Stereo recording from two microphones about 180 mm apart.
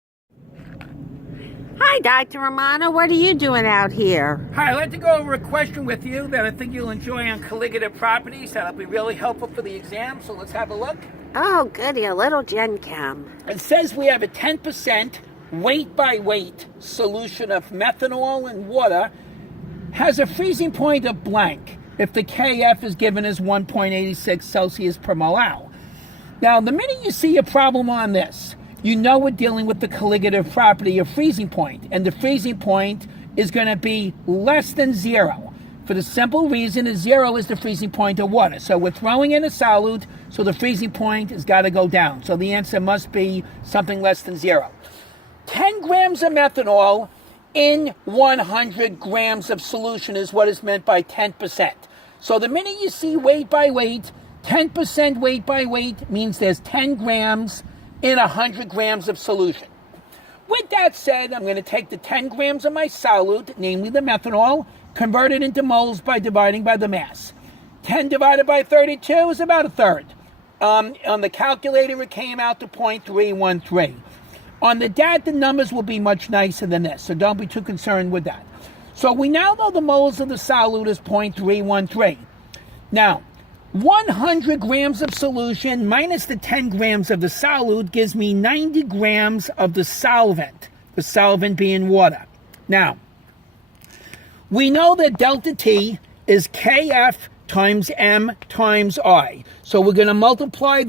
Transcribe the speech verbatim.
Hi, Doctor Romano. What are you doing out here? Hi, I'd like to go over a question with you that I think you'll enjoy on colligative properties. That'll be really helpful for the exam, so let's have a look. Oh, goody, a little Gen Chem. It says we have a ten percent weight by weight solution of methanol and water, has a freezing point of blank if the K F is given as one point eight six Celsius per mole. Now, the minute you see a problem on this, you know we're dealing with the colligative property of freezing point, and the freezing point is going to be less than zero for the simple reason that zero is the freezing point of water. So we're throwing in a solute, so the freezing point has got to go down. So the answer must be something less than zero. ten grams of methanol in one hundred grams of solution is what is meant by ten percent. So the minute you see weight by weight, ten percent weight by weight means there's ten grams in one hundred grams of solution. With that said, I'm going to take the ten grams of my solute, namely the methanol, convert it into moles by dividing by the mass. ten divided by thirty-two is about a third. Um, on the calculator, it came out to zero point three one three. On the D A T, the numbers will be much nicer than this, so don't be too concerned with that. So we now know the moles of the solute is zero point three one three. Now, one hundred grams of solution minus the ten grams of the solute gives me ninety grams of the solvent, the solvent being water. Now, we know that delta T is K F times M times I. So we're going to multiply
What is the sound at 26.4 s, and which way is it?
Speech, 35° right (ahead or behind).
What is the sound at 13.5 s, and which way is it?
Speech, 40° right (ahead or behind).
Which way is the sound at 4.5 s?
10° right (ahead or behind).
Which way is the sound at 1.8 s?
10° left (ahead or behind).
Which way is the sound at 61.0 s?
35° right (ahead or behind).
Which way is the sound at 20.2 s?
35° right (ahead or behind).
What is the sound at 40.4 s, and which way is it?
Speech, 35° right (ahead or behind).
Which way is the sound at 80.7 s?
35° right (ahead or behind).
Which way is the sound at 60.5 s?
35° right (ahead or behind).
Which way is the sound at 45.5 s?
25° right (ahead or behind).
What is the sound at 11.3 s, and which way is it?
Speech, 15° left (ahead or behind).